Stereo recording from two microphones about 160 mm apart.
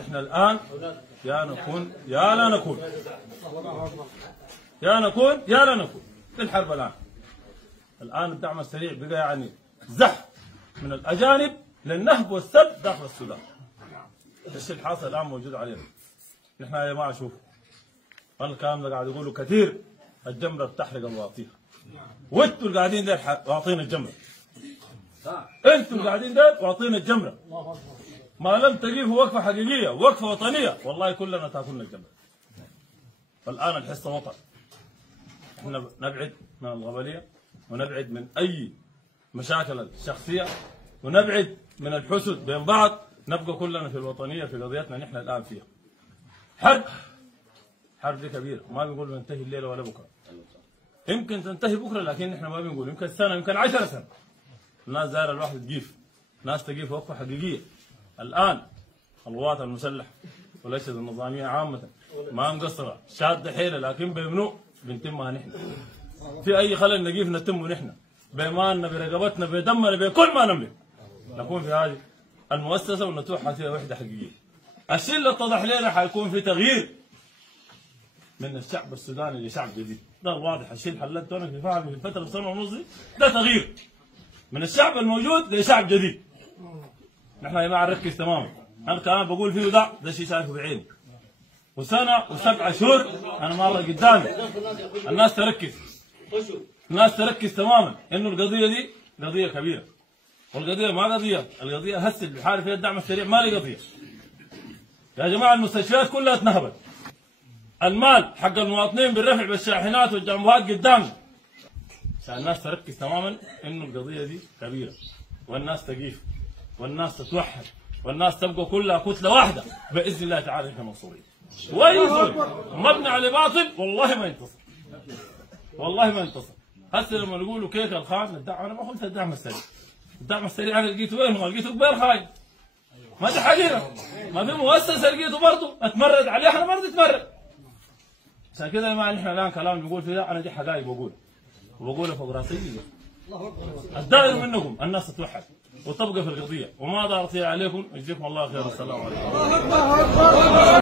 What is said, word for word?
احنا الآن يا نكون يا لا نكون يا نكون يا لا نكون في الحرب الآن. الآن الدعم السريع بقى يعني زحف من الأجانب للنهب والسلب داخل السودان. الشيء الحاصل الآن موجود علينا. نحن يا جماعة شوفوا الكلام ده قاعد يقولوا كثير، الجمرة بتحرق الواطيها، وانتوا اللي قاعدين ديل واطين الجمرة، انتوا اللي قاعدين ديل واطين الجمرة. ما لم تجيه وقفة حقيقية وقفة وطنية والله كلنا تاكلنا الجمرة. فالآن الحصة وطن، احنا نبعد من الغبلية ونبعد من أي مشاكل الشخصية ونبعد من الحسد بين بعض، نبقى كلنا في الوطنية في قضيتنا نحن الآن فيها. حرب حرب دي كبيرة، ما بنقول ننتهي الليلة ولا بكرة. يمكن تنتهي بكرة لكن نحن ما بنقول، يمكن سنة يمكن عشر سنة. الناس دايرة الواحد تجيف، ناس تجيف وقفة حقيقية. الآن القوات المسلحة والأجهزة النظامية عامة ما مقصرة، شادة حيلة لكن بمنوع بنتمها نحن. في أي خلل نجيف نتمه نحن، بإيماننا برقبتنا بدمنا بكل ما نملك. نكون في هذه المؤسسة ونتوح فيها وحدة حقيقية. الشيء اللي اتضح لنا حيكون في تغيير من الشعب السوداني لشعب جديد، ده واضح. الشيء اللي حللته انا في فهم في الفترة السنة ونص دي ده تغيير من الشعب الموجود لشعب جديد. نحن يا جماعة نركز تماما، أنا كمان بقول فيه ده ده شيء شايفه بعيني. وسنة وسبع شهور أنا مرة قدامي. الناس تركز، الناس تركز تماما إنه القضية دي قضية كبيرة. والقضية ما قضية، القضية هسه اللي بحارب فيها الدعم السريع ما لي قضية. يا جماعة المستشفيات كلها اتنهبت. المال حق المواطنين بالرفع بالشاحنات والجامعات قدامنا. عشان الناس تركز تماما إنه القضية دي كبيرة، والناس تقيف، والناس تتوحد، والناس تبقى كلها كتلة واحدة بإذن الله تعالى. احنا منصورين. وأي ظلم مبني على باطل والله ما ينتصر. والله ما ينتصر. هسه لما نقولوا كيك الخان الدعم، أنا ما قلت الدعم السريع. الدعم السريع أنا لقيته وين؟ ما لقيته قبال خاين. ما دي حقيقة. ما في مؤسسة لقيته برضه اتمرد عليه، احنا برضه نتمرد. عشان كذا يا جماعة نحن الآن كلام بنقول فيه أنا دي حقائق بقول. وبقولها فوق راسي. الدائر منكم الناس تتوحد وتبقى في القضية وما ضاعت عليكم، يجزيكم الله خير. السلام عليكم.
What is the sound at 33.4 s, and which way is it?
A man's voice, centre (ahead or behind).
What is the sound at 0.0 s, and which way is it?
A man's voice, 5° left (ahead or behind).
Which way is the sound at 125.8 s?
10° left (ahead or behind).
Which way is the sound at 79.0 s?
5° left (ahead or behind).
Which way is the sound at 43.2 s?
Centre (ahead or behind).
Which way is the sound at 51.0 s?
Centre (ahead or behind).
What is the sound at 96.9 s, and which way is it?
A man's voice, 5° left (ahead or behind).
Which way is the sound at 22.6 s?
Centre (ahead or behind).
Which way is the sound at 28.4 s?
5° left (ahead or behind).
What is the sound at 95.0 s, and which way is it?
A man's voice, centre (ahead or behind).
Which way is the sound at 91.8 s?
5° left (ahead or behind).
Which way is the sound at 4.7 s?
10° left (ahead or behind).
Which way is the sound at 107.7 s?
10° left (ahead or behind).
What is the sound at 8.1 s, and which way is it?
A man's voice, centre (ahead or behind).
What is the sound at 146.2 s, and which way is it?
A man's voice, centre (ahead or behind).